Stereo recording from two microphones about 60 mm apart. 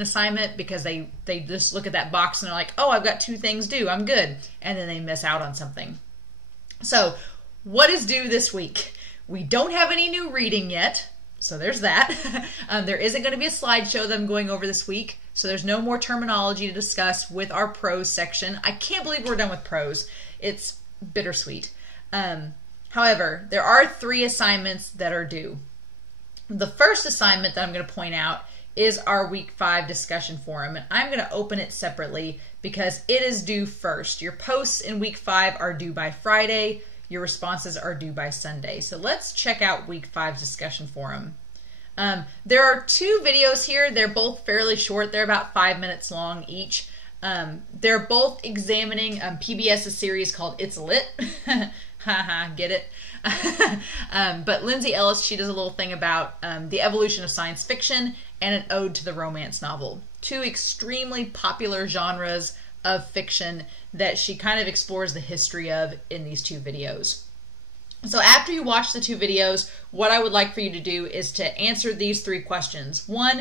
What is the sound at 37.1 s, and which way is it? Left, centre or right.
Speech, right.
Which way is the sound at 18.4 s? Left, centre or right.
Right.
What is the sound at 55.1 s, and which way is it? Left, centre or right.
Speech, right.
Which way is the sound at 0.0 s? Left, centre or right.
Right.